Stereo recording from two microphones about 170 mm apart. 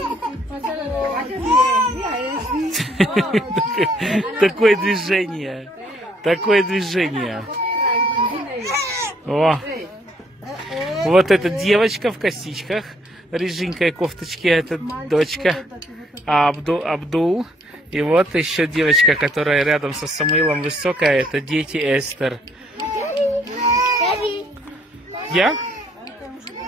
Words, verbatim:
Такое движение. Такое движение. О. Вот эта девочка в косичках, рыженькой кофточке, это дочка Абду, Абдул. И вот еще девочка, которая рядом со Самуилом высокая, это дети Эстер. Я?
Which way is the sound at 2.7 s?
Centre (ahead or behind).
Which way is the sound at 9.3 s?
Centre (ahead or behind).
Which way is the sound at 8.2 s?
30° right (ahead or behind).